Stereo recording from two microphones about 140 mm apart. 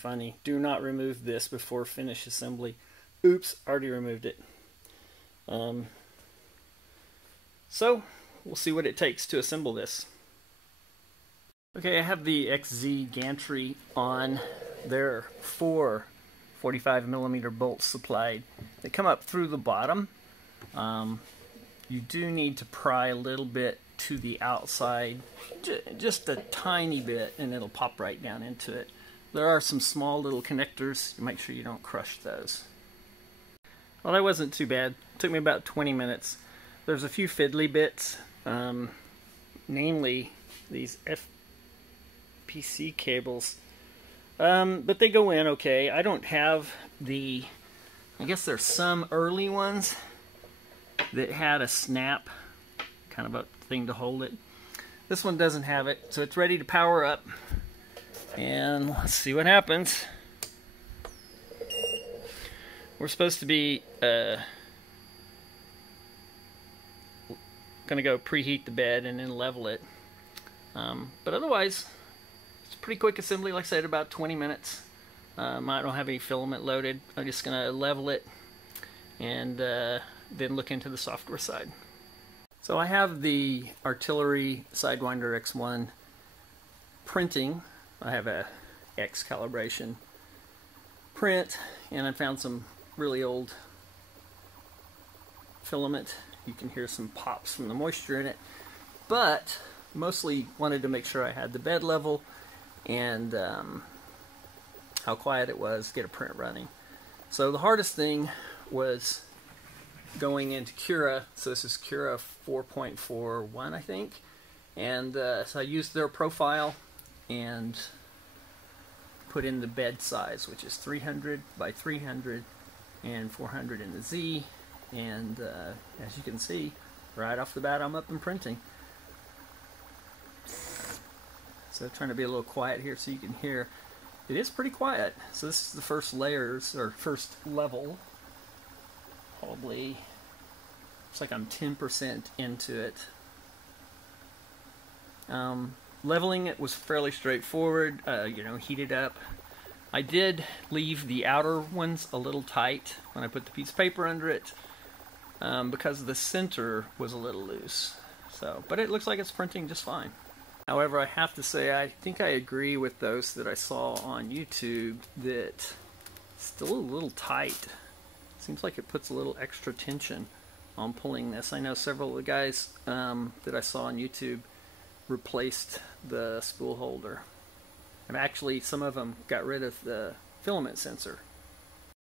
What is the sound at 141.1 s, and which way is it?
Speech, 35° right (ahead or behind).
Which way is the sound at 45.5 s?
15° right (ahead or behind).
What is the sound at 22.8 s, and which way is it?
Speech, 20° right (ahead or behind).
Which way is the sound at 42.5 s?
15° right (ahead or behind).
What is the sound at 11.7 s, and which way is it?
Speech, 15° right (ahead or behind).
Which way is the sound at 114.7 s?
10° right (ahead or behind).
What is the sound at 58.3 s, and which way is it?
Speech, 35° left (ahead or behind).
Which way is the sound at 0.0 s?
20° right (ahead or behind).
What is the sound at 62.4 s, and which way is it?
Speech, centre (ahead or behind).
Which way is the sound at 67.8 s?
5° right (ahead or behind).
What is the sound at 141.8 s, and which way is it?
Speech, 20° right (ahead or behind).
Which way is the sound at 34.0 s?
10° right (ahead or behind).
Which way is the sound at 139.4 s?
40° right (ahead or behind).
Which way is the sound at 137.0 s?
40° right (ahead or behind).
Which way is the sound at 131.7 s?
15° right (ahead or behind).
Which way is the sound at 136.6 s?
15° right (ahead or behind).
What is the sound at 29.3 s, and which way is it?
Speech, 35° right (ahead or behind).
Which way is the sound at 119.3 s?
20° right (ahead or behind).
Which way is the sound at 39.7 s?
20° right (ahead or behind).